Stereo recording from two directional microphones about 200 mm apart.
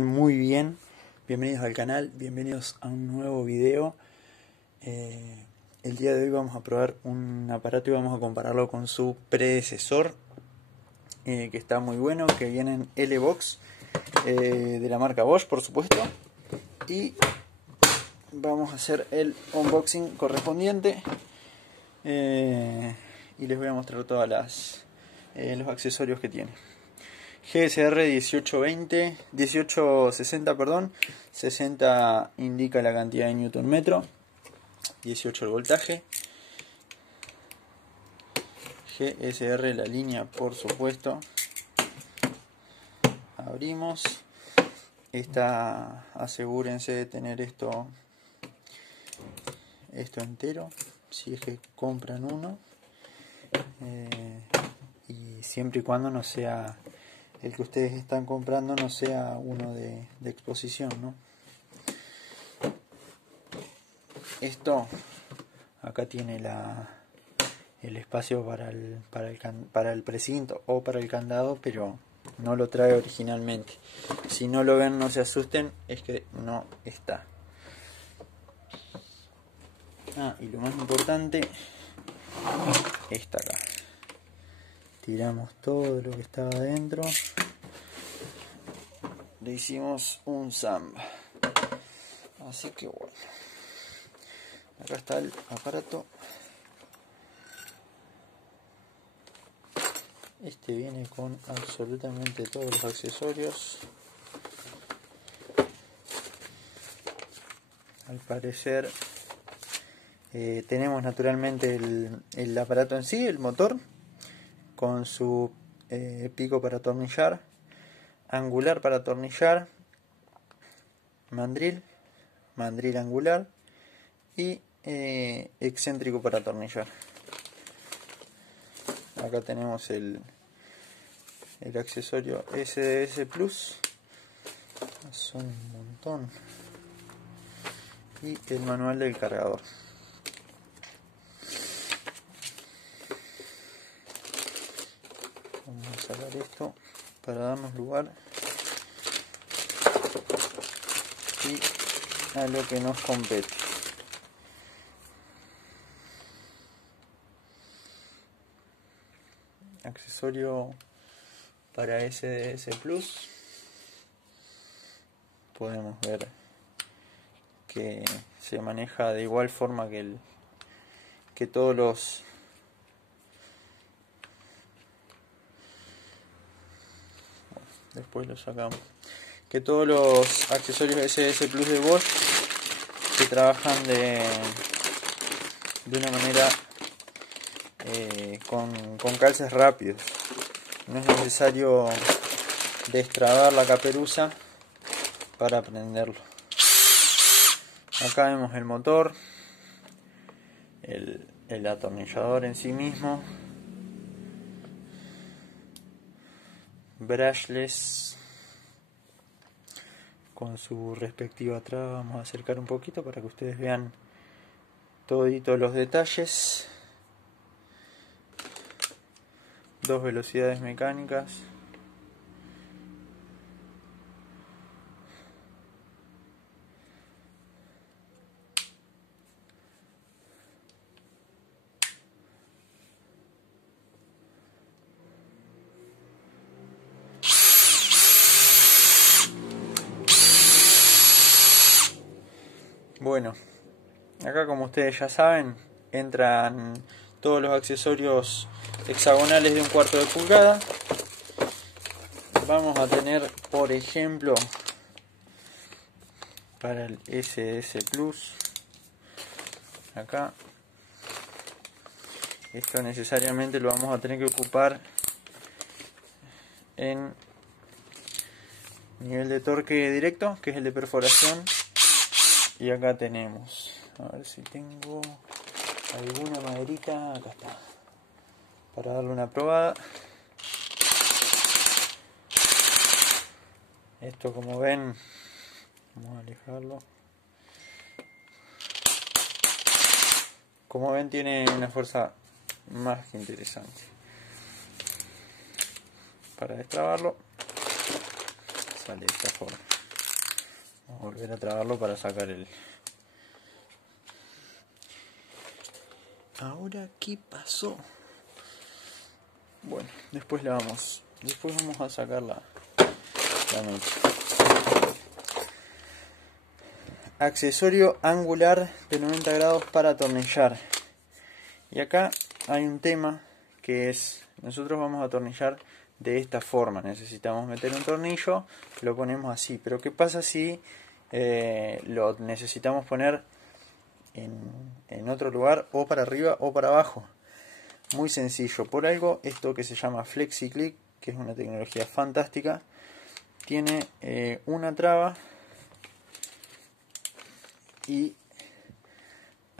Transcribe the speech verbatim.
Muy bien, bienvenidos al canal, bienvenidos a un nuevo video. Eh, el día de hoy vamos a probar un aparato y vamos a compararlo con su predecesor, eh, que está muy bueno, que viene en L-Box, eh, de la marca Bosch, por supuesto. Y vamos a hacer el unboxing correspondiente, eh, y les voy a mostrar todas las eh, los accesorios que tiene. G S R dieciocho veinte, dieciocho sesenta, perdón, sesenta indica la cantidad de newton metro, dieciocho el voltaje. G S R la línea, por supuesto. Abrimos. Esta, asegúrense de tener esto esto entero, si es que compran uno, eh, y siempre y cuando no sea el que ustedes están comprando, no sea uno de, de exposición, ¿no? Esto, acá tiene la, el espacio para el, para, el, para el precinto o para el candado, pero no lo trae originalmente. Si no lo ven, no se asusten, es que no está. Ah, y lo más importante, está acá. Tiramos todo lo que estaba adentro. Le hicimos un samba. Así que bueno. Acá está el aparato. Este viene con absolutamente todos los accesorios. Al parecer eh, tenemos naturalmente el, el aparato en sí, el motor, con su eh, pico para atornillar, angular para atornillar, mandril, mandril angular y eh, excéntrico para atornillar. Acá tenemos el, el accesorio S D S Plus, son un montón, y el manual del cargador. Vamos a sacar esto para darnos lugar y a lo que nos compete. Accesorio para S D S Plus. Podemos ver que se maneja de igual forma que el que todos los Después lo sacamos. Que todos los accesorios S S Plus de Bosch que trabajan de, de una manera eh, con, con calces rápidos. No es necesario destrabar la caperuza para prenderlo. Acá vemos el motor, el, el atornillador en sí mismo, brushless con su respectiva traba. Vamos a acercar un poquito para que ustedes vean toditos los detalles. Dos velocidades mecánicas. Bueno, acá, como ustedes ya saben, entran todos los accesorios hexagonales de un cuarto de pulgada. Vamos a tener, por ejemplo, para el S S Plus, acá, esto necesariamente lo vamos a tener que ocupar en nivel de torque directo, que es el de perforación. Y acá tenemos, a ver si tengo alguna maderita, acá está, para darle una probada. Esto, como ven, vamos a alejarlo. Como ven, tiene una fuerza más que interesante. Para destrabarlo, sale de esta forma. Vamos a volver a trabarlo para sacar el... Ahora, ¿qué pasó? Bueno, después la vamos... Después vamos a sacar la, la mecha. Accesorio angular de noventa grados para atornillar. Y acá hay un tema que es... Nosotros vamos a atornillar de esta forma. Necesitamos meter un tornillo, lo ponemos así. Pero ¿qué pasa si eh, lo necesitamos poner en, en otro lugar, o para arriba o para abajo? Muy sencillo. Por algo, esto que se llama FlexiClick, que es una tecnología fantástica, tiene eh, una traba y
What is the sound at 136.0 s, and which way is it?
Speech, 20° right (ahead or behind).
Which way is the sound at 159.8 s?
10° right (ahead or behind).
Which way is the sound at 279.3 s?
5° right (ahead or behind).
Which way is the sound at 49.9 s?
20° right (ahead or behind).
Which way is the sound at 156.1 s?
20° right (ahead or behind).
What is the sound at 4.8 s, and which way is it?
Speech, 15° right (ahead or behind).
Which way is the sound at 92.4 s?
20° right (ahead or behind).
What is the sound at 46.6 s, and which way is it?
Speech, 30° right (ahead or behind).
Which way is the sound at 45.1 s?
15° right (ahead or behind).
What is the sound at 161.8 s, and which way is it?
Speech, 55° right (ahead or behind).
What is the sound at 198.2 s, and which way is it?
Speech, 10° right (ahead or behind).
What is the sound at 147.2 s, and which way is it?
Speech, 5° right (ahead or behind).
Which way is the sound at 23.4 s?
20° right (ahead or behind).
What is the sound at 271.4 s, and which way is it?
Drill, 10° left (ahead or behind).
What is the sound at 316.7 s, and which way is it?
Speech, 15° right (ahead or behind).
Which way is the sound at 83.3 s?
10° left (ahead or behind).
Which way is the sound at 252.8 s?
10° right (ahead or behind).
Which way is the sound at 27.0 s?
Centre (ahead or behind).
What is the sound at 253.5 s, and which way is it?
Speech, 20° right (ahead or behind).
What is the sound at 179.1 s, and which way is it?
Speech, 15° right (ahead or behind).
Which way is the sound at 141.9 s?
Centre (ahead or behind).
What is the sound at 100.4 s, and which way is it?
Speech, 20° right (ahead or behind).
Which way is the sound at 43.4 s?
20° right (ahead or behind).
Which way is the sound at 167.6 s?
15° right (ahead or behind).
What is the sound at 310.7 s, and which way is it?
Speech, 15° right (ahead or behind).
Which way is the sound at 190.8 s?
15° right (ahead or behind).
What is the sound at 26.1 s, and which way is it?
Speech, 5° right (ahead or behind).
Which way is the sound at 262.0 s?
15° right (ahead or behind).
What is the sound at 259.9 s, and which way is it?
Speech, 5° right (ahead or behind).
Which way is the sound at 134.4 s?
15° right (ahead or behind).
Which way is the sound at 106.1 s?
20° right (ahead or behind).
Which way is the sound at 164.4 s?
20° right (ahead or behind).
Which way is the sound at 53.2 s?
15° right (ahead or behind).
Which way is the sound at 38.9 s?
25° right (ahead or behind).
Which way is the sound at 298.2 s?
10° left (ahead or behind).